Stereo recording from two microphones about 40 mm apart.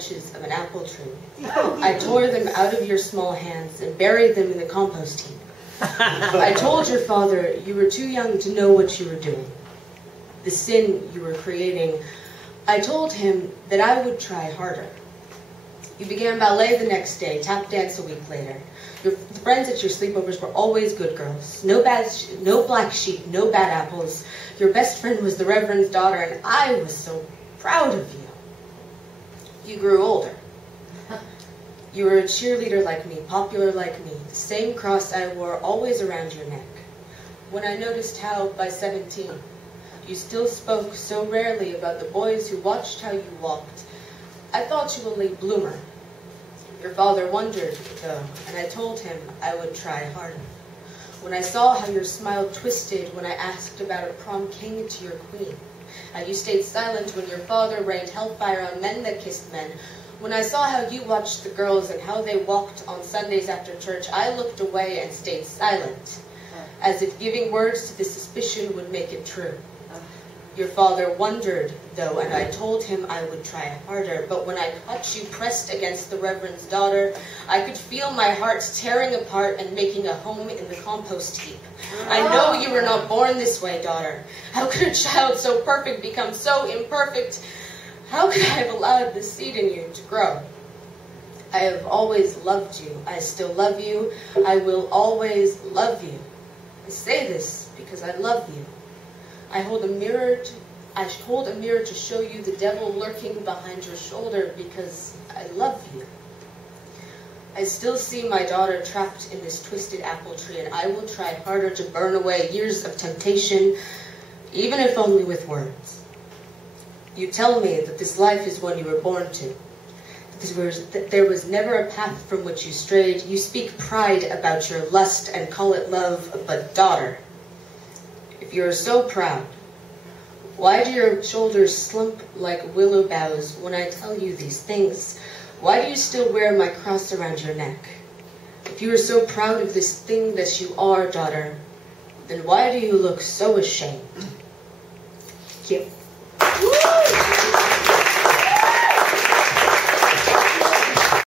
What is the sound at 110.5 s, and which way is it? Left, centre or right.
Speech, centre.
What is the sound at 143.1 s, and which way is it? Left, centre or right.
Speech, left.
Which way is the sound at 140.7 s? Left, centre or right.
Centre.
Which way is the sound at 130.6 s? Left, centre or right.
Left.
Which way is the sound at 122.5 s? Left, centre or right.
Left.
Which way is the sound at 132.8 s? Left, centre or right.
Left.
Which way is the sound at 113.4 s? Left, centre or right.
Centre.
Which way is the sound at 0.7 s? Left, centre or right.
Left.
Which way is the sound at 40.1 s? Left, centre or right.
Left.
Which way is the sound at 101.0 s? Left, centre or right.
Left.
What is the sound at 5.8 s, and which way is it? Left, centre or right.
Speech, centre.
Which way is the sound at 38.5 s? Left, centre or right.
Left.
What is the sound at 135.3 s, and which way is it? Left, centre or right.
Speech, centre.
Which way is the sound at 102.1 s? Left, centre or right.
Centre.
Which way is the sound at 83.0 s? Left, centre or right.
Centre.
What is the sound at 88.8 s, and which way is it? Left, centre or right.
Speech, centre.